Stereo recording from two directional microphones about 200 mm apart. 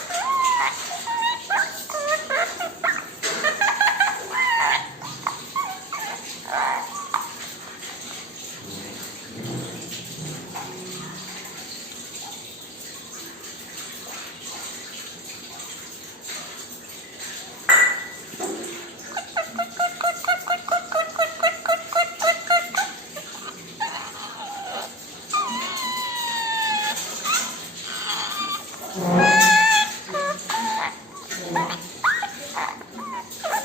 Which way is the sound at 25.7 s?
15° right (ahead or behind).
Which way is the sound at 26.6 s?
15° right (ahead or behind).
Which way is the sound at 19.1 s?
20° right (ahead or behind).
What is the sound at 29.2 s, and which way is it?
Music, centre (ahead or behind).